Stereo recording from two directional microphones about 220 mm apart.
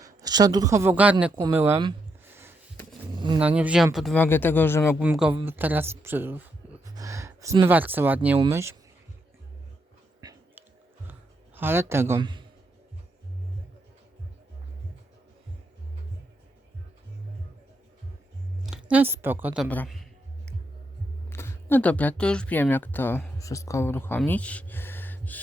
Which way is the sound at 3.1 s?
20° right (ahead or behind).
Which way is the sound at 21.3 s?
10° left (ahead or behind).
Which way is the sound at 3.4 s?
5° right (ahead or behind).